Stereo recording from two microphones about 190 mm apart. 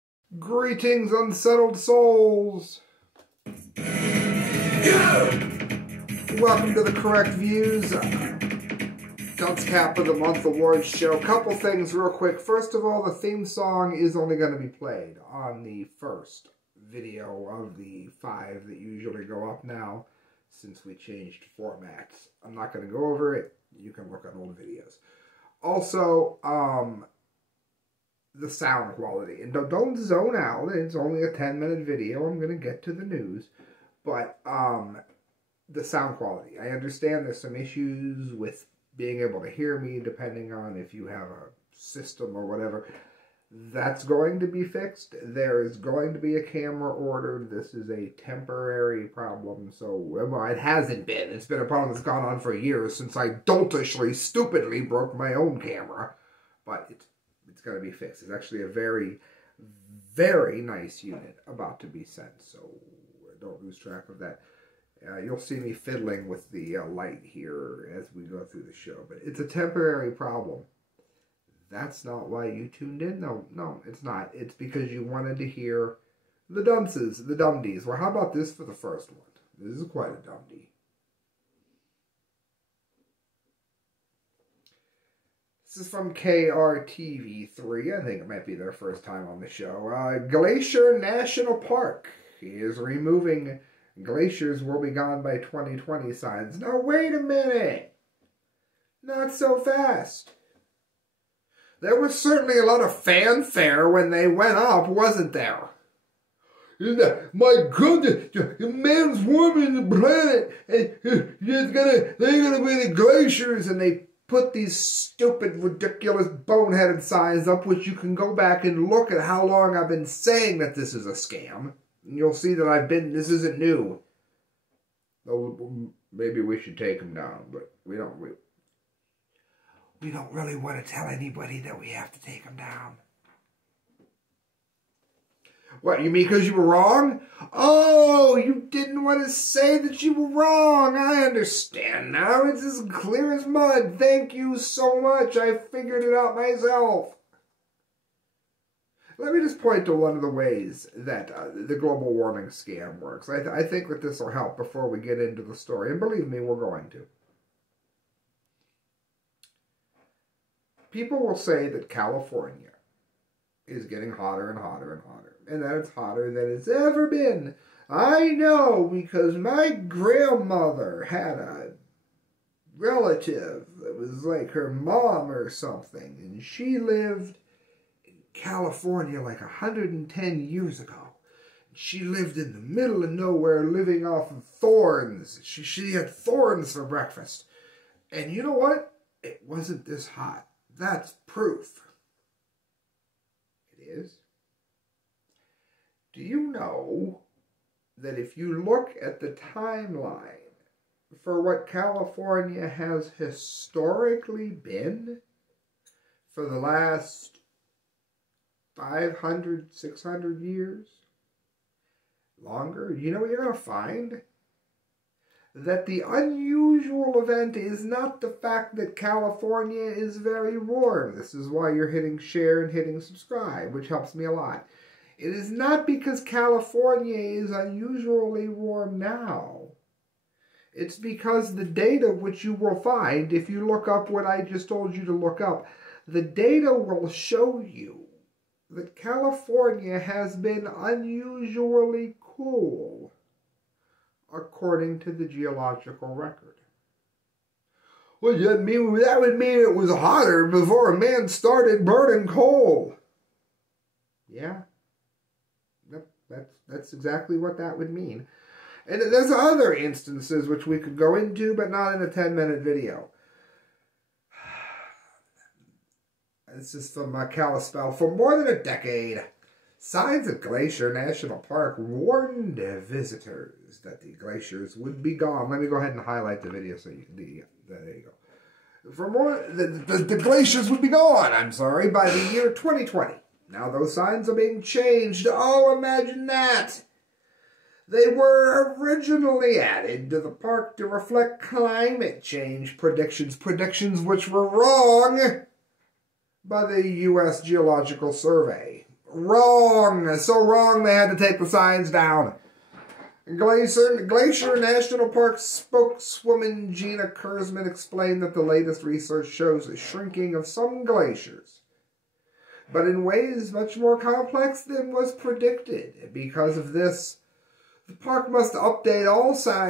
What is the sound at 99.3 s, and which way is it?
Speech, 5° right (ahead or behind).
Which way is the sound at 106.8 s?
10° right (ahead or behind).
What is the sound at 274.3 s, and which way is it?
A man's voice, 15° right (ahead or behind).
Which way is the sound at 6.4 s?
10° right (ahead or behind).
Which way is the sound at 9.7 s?
10° right (ahead or behind).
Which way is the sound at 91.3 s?
10° right (ahead or behind).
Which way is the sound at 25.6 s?
10° right (ahead or behind).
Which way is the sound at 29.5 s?
5° right (ahead or behind).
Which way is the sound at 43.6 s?
10° right (ahead or behind).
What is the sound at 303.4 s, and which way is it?
Speech, 15° right (ahead or behind).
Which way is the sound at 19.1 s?
25° right (ahead or behind).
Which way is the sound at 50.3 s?
10° right (ahead or behind).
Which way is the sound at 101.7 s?
10° right (ahead or behind).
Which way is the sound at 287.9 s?
15° right (ahead or behind).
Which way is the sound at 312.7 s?
15° right (ahead or behind).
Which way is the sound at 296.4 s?
15° right (ahead or behind).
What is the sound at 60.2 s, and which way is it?
Speech, 5° right (ahead or behind).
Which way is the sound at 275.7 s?
Centre (ahead or behind).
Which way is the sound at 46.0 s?
10° right (ahead or behind).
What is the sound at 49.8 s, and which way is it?
Speech, 20° right (ahead or behind).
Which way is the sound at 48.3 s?
10° right (ahead or behind).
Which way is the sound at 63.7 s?
10° right (ahead or behind).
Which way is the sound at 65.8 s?
5° right (ahead or behind).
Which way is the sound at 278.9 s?
20° right (ahead or behind).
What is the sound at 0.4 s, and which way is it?
Speech, 10° right (ahead or behind).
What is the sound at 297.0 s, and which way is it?
Speech, 20° right (ahead or behind).